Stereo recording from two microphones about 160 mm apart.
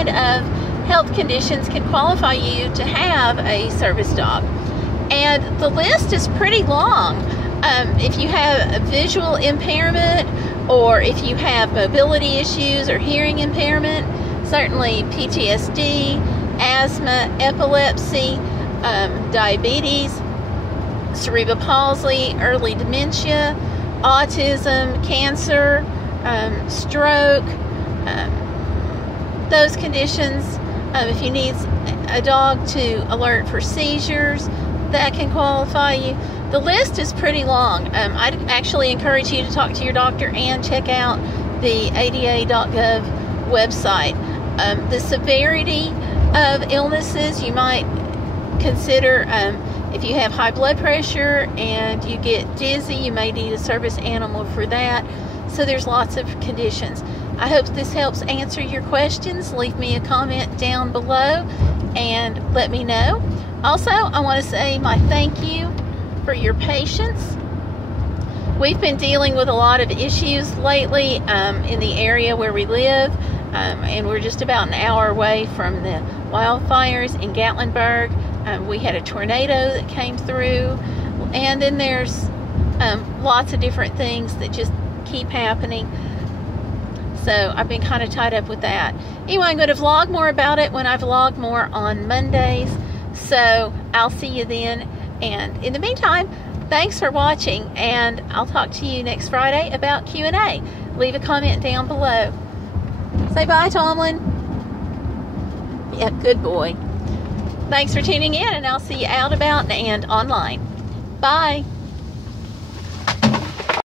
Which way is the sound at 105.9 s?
20° right (ahead or behind).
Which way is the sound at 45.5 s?
5° left (ahead or behind).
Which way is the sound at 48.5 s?
5° left (ahead or behind).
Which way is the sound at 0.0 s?
5° right (ahead or behind).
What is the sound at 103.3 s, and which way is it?
A woman's voice, 20° right (ahead or behind).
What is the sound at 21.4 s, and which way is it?
Speech, centre (ahead or behind).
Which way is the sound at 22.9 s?
Centre (ahead or behind).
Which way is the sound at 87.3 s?
5° right (ahead or behind).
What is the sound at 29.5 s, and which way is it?
Speech, centre (ahead or behind).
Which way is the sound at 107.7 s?
Centre (ahead or behind).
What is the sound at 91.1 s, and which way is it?
A woman's voice, centre (ahead or behind).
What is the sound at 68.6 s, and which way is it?
Speech, 10° right (ahead or behind).